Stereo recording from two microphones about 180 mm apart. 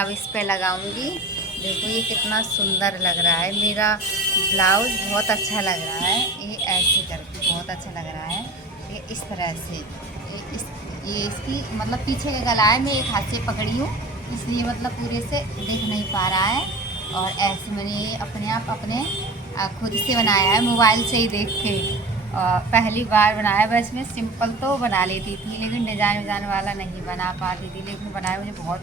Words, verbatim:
अब इस पे लगाऊंगी। देखो ये कितना सुंदर लग रहा है, मेरा ब्लाउज बहुत अच्छा लग रहा है। ये ऐसे करके बहुत अच्छा लग रहा है, ये इस तरह से। ये इस ये इसकी मतलब पीछे का गला है, मैं एक हाथ से पकड़ी हूँ इसलिए मतलब पूरे से दिख नहीं पा रहा है। और ऐसे मैंने ये अपने आप अपने खुद से बनाया है, मोबाइल से ही देख के। और पहली बार बनाया, बस मैं सिंपल तो बना लेती थी लेकिन डिज़ाइन विजाइन वाला नहीं बना पाती थी, लेकिन बनाया मुझे बहुत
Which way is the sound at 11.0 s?
20° left (ahead or behind).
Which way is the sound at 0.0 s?
10° left (ahead or behind).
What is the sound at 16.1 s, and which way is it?
A woman's voice, 20° left (ahead or behind).